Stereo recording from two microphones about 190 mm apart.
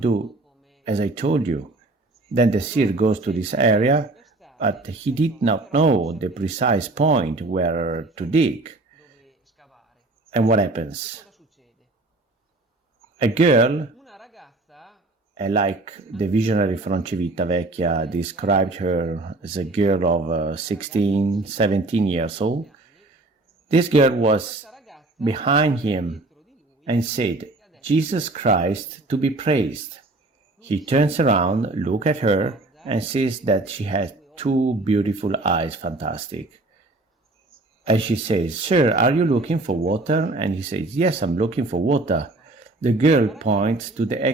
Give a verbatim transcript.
do as I told you. Then the seer goes to this area, but he did not know the precise point where to dig. And what happens? A girl, like the visionary from Civitavecchia described her as a girl of uh, sixteen, seventeen years old, this girl was behind him and said, "Jesus Christ to be praised." He turns around, looks at her, and says that she has two beautiful eyes, fantastic. And she says, "Sir, are you looking for water?" And he says, "Yes, I'm looking for water." The girl points to the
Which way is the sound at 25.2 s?
30° right (ahead or behind).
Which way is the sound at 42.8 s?
35° right (ahead or behind).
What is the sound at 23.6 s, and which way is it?
Speech, 30° right (ahead or behind).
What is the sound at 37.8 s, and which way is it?
Speech, 30° right (ahead or behind).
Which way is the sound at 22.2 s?
30° right (ahead or behind).